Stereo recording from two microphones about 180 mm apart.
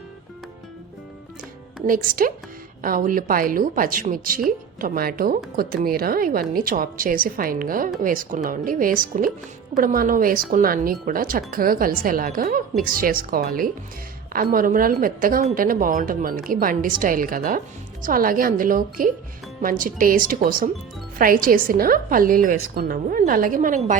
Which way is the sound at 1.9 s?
50° right (ahead or behind).